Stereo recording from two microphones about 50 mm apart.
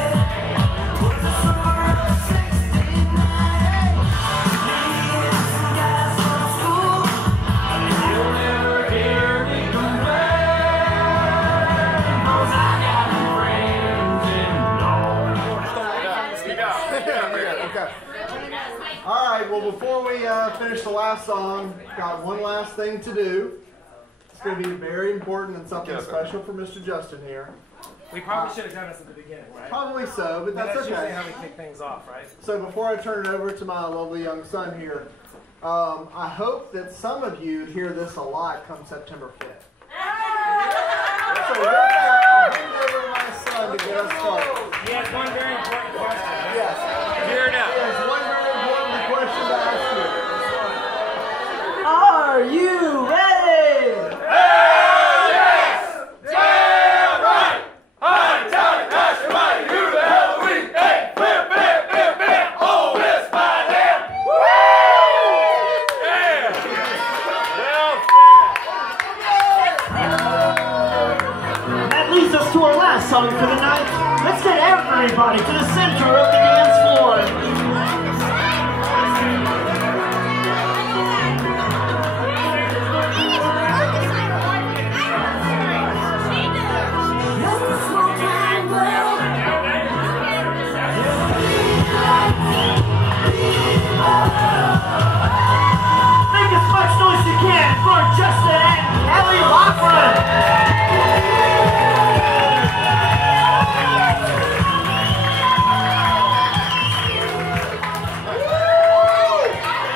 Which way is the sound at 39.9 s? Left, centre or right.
Left.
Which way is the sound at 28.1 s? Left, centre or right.
Left.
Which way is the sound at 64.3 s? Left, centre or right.
Centre.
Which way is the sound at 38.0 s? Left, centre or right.
Left.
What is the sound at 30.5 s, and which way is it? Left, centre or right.
A man's voice, centre.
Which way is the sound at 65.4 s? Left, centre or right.
Centre.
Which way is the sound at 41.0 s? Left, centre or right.
Centre.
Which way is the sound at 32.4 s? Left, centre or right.
Centre.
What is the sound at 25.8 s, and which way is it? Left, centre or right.
A man's voice, centre.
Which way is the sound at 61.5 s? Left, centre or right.
Centre.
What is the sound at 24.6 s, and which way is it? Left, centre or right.
A man's voice, centre.